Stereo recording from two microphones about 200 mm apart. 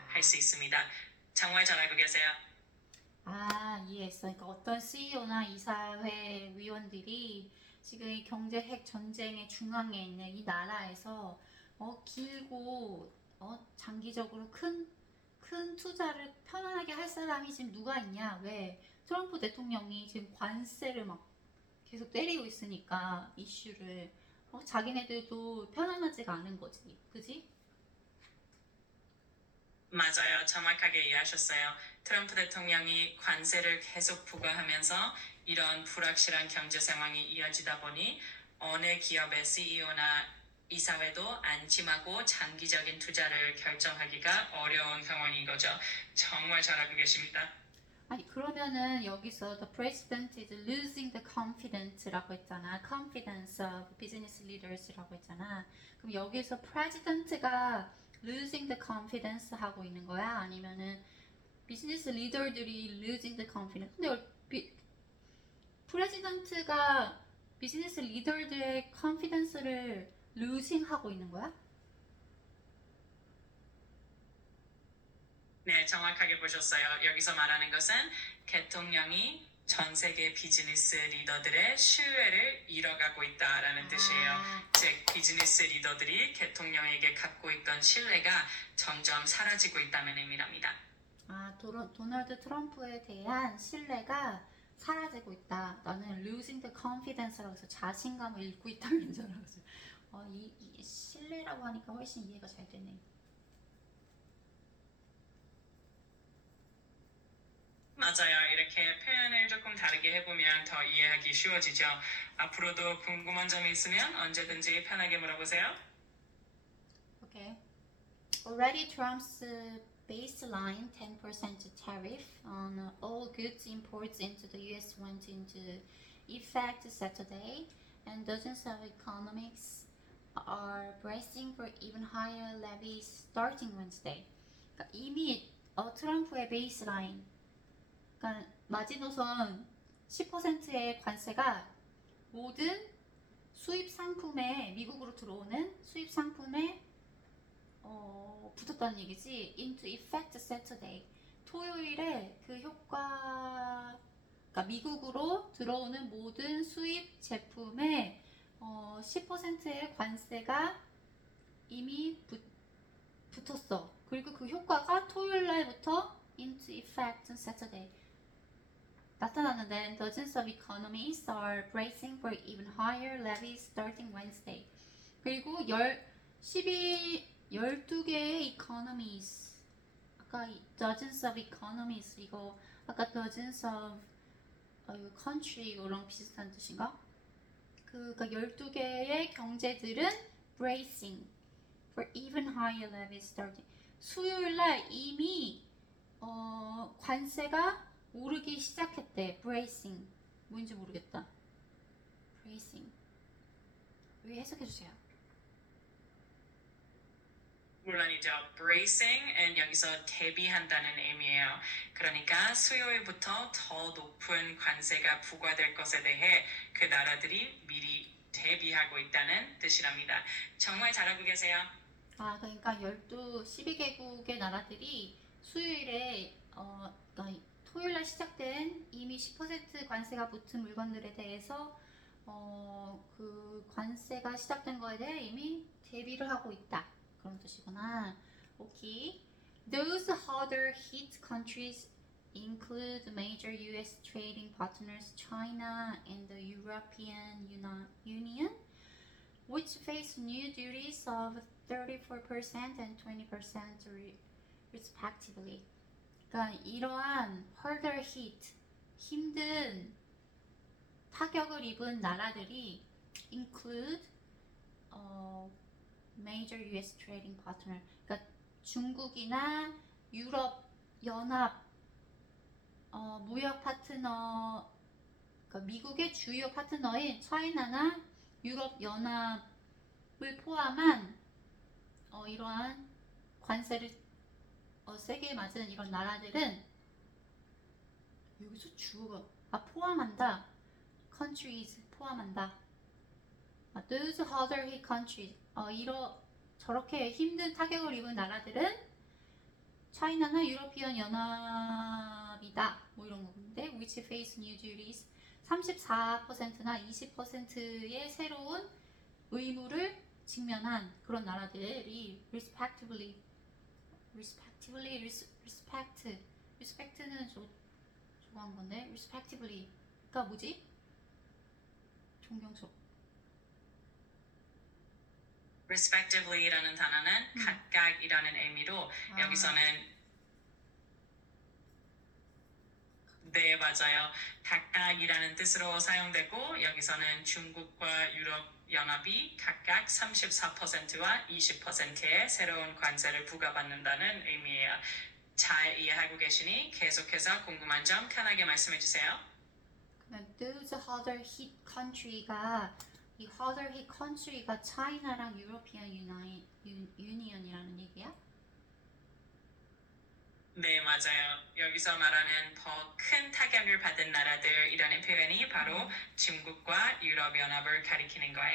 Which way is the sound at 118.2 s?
5° right (ahead or behind).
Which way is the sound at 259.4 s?
10° right (ahead or behind).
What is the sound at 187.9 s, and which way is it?
A woman's voice, 5° right (ahead or behind).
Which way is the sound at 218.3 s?
10° left (ahead or behind).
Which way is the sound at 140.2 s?
10° right (ahead or behind).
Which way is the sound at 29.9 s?
10° left (ahead or behind).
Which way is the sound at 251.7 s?
5° right (ahead or behind).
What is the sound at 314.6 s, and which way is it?
A woman's voice, 5° right (ahead or behind).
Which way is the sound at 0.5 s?
10° left (ahead or behind).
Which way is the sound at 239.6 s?
5° right (ahead or behind).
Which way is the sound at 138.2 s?
5° right (ahead or behind).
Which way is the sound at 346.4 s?
10° left (ahead or behind).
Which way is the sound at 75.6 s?
10° left (ahead or behind).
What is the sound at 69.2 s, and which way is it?
A woman's voice, 5° right (ahead or behind).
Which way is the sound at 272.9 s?
10° right (ahead or behind).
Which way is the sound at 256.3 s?
10° right (ahead or behind).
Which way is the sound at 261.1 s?
5° right (ahead or behind).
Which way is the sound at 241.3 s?
5° right (ahead or behind).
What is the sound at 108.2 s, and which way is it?
A woman's voice, 10° left (ahead or behind).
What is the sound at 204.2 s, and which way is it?
A woman's voice, 5° right (ahead or behind).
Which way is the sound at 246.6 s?
5° right (ahead or behind).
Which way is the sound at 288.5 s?
10° right (ahead or behind).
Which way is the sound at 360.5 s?
5° left (ahead or behind).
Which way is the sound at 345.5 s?
10° left (ahead or behind).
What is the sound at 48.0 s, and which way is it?
A woman's voice, 5° right (ahead or behind).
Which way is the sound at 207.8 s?
10° left (ahead or behind).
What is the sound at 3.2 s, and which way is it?
Speech, 5° right (ahead or behind).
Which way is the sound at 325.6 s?
10° left (ahead or behind).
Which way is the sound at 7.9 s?
10° right (ahead or behind).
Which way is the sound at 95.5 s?
5° right (ahead or behind).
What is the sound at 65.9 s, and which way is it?
A woman's voice, centre (ahead or behind).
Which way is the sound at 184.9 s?
5° right (ahead or behind).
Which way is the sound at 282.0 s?
10° right (ahead or behind).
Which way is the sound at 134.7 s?
5° right (ahead or behind).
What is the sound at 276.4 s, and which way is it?
A woman's voice, 5° right (ahead or behind).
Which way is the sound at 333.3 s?
10° left (ahead or behind).